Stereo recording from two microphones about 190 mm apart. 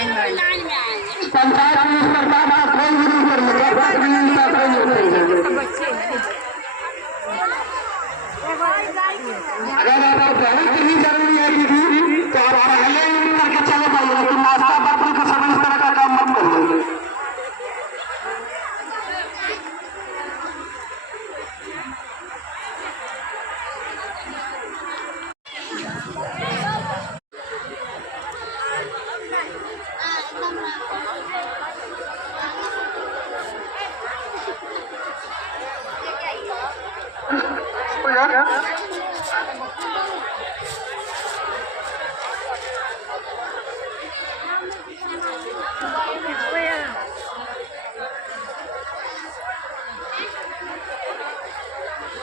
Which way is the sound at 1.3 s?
55° left (ahead or behind).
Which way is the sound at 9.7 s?
55° left (ahead or behind).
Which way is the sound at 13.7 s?
30° left (ahead or behind).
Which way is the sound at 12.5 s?
70° left (ahead or behind).